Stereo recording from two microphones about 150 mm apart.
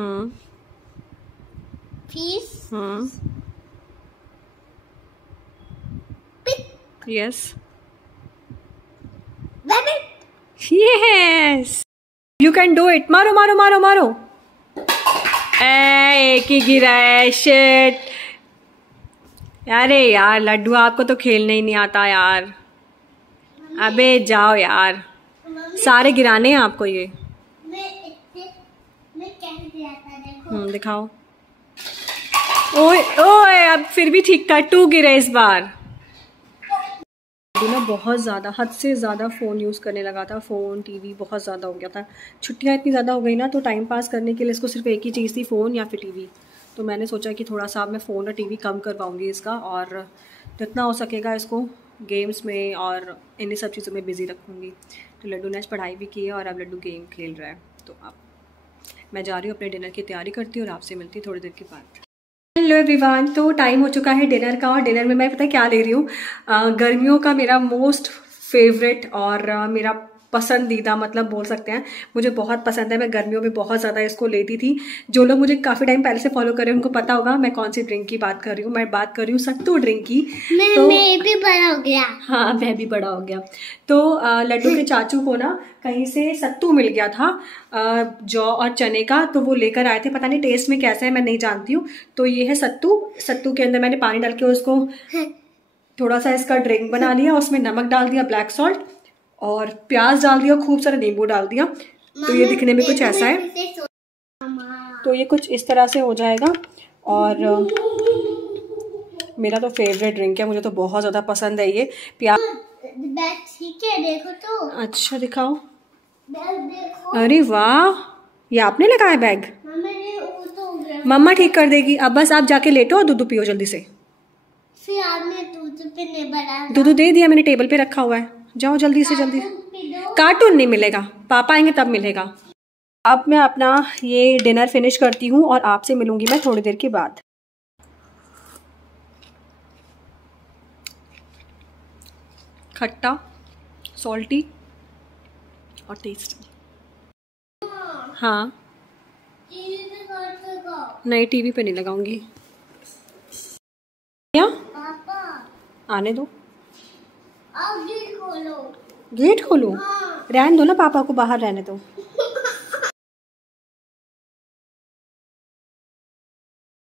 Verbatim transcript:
Fish. Hmm. Pig. Yes. Rabbit. Yes. You can do it. मारो मारो मारो मारो. ए, एक ही गिरा है. Shit. अरे यार लड्डू, आपको तो खेलने ही नहीं आता यार. अबे जाओ यार, सारे गिराने हैं आपको ये. मैं मैं कैसे गिराता देखो. हम्म दिखाओ. ओए ओए, अब फिर भी ठीक था. टू गिरे इस बार. ना बहुत ज़्यादा, हद से ज़्यादा फ़ोन यूज़ करने लगा था. फ़ोन टीवी बहुत ज़्यादा हो गया था. छुट्टियाँ इतनी ज़्यादा हो गई ना, तो टाइम पास करने के लिए इसको सिर्फ एक ही चीज़ थी, फ़ोन या फिर टीवी. तो मैंने सोचा कि थोड़ा सा मैं फ़ोन और टीवी कम करवाऊँगी इसका, और जितना हो सकेगा इसको गेम्स में और इन सब चीज़ों में बिज़ी रखूँगी. तो लड्डू ने आज पढ़ाई भी की है और अब लड्डू गेम खेल रहा है. तो अब मैं जा रही हूँ अपने डिनर की तैयारी करती हूँ और आपसे मिलती हूँ थोड़ी देर के बाद. हेलो एवरीवन, तो टाइम हो चुका है डिनर का, और डिनर में मैं पता है क्या ले रही हूँ. गर्मियों का मेरा मोस्ट फेवरेट और आ, मेरा पसंदीदा, मतलब बोल सकते हैं मुझे बहुत पसंद है. मैं गर्मियों में बहुत ज़्यादा इसको लेती थी. जो लोग मुझे काफ़ी टाइम पहले से फॉलो कर रहे हैं उनको पता होगा मैं कौन सी ड्रिंक की बात कर रही हूँ. मैं बात कर रही हूँ सत्तू ड्रिंक की. मैं, तो मैं भी बड़ा हो गया. हाँ, मैं भी बड़ा हो गया. तो लड्डू के चाचू को ना कहीं से सत्तू मिल गया था, जौ और चने का. तो वो लेकर आए थे. पता नहीं टेस्ट में कैसा है, मैं नहीं जानती हूँ. तो ये है सत्तू. सत्तू के अंदर मैंने पानी डाल के उसको थोड़ा सा इसका ड्रिंक बना लिया. उसमें नमक डाल दिया, ब्लैक सॉल्ट, और प्याज डाल दिया, खूब सारा नींबू डाल दिया. तो ये दिखने में कुछ ऐसा है. तो ये कुछ इस तरह से हो जाएगा. और मेरा तो फेवरेट ड्रिंक है, मुझे तो बहुत ज़्यादा पसंद है ये. प्याज ठीक है, देखो तो. अच्छा दिखाओ. देखो. अरे वाह, ये आपने लगाया बैग. मम्मा ठीक कर देगी. अब बस आप जाके लेटो और दूध पियो जल्दी से. फिर आपने दूध पे नहीं बनाया. दूध दे दिया मैंने, टेबल पे रखा हुआ है. जाओ जल्दी से जल्दी. कार्टून नहीं मिलेगा, पापा आएंगे तब मिलेगा. अब मैं अपना ये डिनर फिनिश करती हूँ और आपसे मिलूंगी मैं थोड़ी देर के बाद. खट्टा, सॉल्टी और टेस्टी. हाँ, नहीं टीवी पे नहीं लगाऊंगी. क्या आने दो. आप गेट खोलो. गेट खोलो? हाँ। रहने दो ना, पापा को बाहर रहने दो.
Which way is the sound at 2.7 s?
10° left (ahead or behind).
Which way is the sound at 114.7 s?
Centre (ahead or behind).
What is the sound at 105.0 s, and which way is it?
Speech, 10° right (ahead or behind).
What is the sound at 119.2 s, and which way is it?
Child singing, 15° left (ahead or behind).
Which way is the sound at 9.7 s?
40° left (ahead or behind).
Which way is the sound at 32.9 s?
Centre (ahead or behind).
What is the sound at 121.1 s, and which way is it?
Speech, 10° left (ahead or behind).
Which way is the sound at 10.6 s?
10° left (ahead or behind).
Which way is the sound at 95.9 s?
5° left (ahead or behind).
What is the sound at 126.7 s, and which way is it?
A woman's voice, 5° left (ahead or behind).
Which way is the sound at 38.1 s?
10° left (ahead or behind).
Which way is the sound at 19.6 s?
5° left (ahead or behind).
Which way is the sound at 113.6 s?
45° left (ahead or behind).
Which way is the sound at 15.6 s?
5° left (ahead or behind).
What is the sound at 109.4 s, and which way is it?
A woman's voice, 15° right (ahead or behind).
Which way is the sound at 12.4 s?
10° left (ahead or behind).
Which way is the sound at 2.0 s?
30° left (ahead or behind).